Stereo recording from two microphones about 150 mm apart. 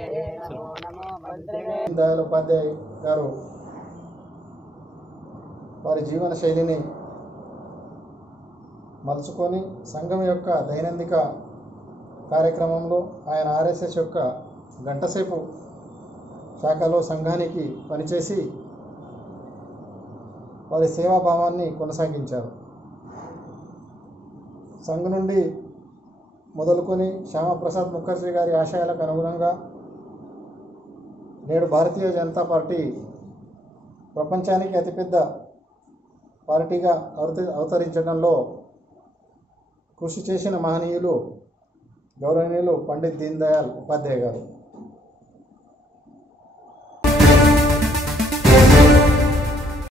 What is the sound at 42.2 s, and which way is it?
A man's voice, 15° right (ahead or behind).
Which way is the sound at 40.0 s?
20° right (ahead or behind).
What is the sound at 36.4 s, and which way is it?
A man's voice, 15° right (ahead or behind).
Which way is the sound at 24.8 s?
20° right (ahead or behind).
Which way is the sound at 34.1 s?
15° right (ahead or behind).